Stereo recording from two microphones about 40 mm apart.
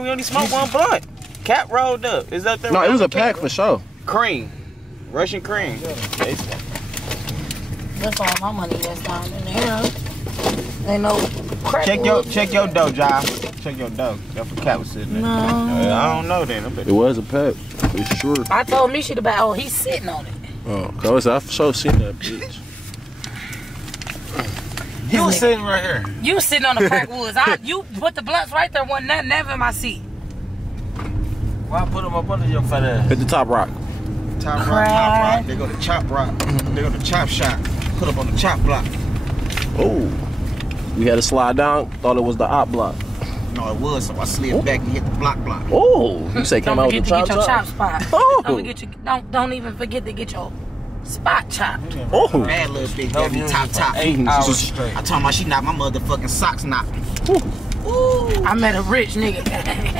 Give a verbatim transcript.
We only smoked one blunt. Cap rolled up. Is that there? No, it was a pack for sure. Cream. Russian cream. That's all my money that's down in there. Ain't no crack. Check your check your dough, Josh. Check your dough. That's what Cat was sitting there. No. Uh, I don't know then. It was a pack. It's sure. I told Misha about, oh, he's sitting on it. Oh, cause I for sure seen that bitch. You was sitting right here. You was sitting on the crack-woods. I you put the blunts right there. Wasn't nothing never in my seat. Why put them up under your fat ass? Hit the top rock. Top rock, top rock. They go to chop rock. They go to chop shop. Put them on the chop block. Oh. We had to slide down. Thought it was the op block. No, it was. So I slid Ooh. back and hit the block block. Oh. You say come out with the chop spot? Don't forget to get your chop spot. Oh. Don't forget your, don't don't even forget to get your spot chopped. Oh. Bad little bitch. That be top top. Eight hours straight. I told my she knocked my motherfucking socks knocked. Ooh. Ooh. I met a rich nigga.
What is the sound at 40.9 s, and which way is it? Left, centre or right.
Speech, centre.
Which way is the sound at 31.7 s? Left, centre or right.
Centre.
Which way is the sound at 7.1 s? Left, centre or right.
Centre.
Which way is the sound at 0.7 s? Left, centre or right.
Centre.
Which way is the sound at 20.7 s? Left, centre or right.
Centre.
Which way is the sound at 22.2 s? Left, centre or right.
Centre.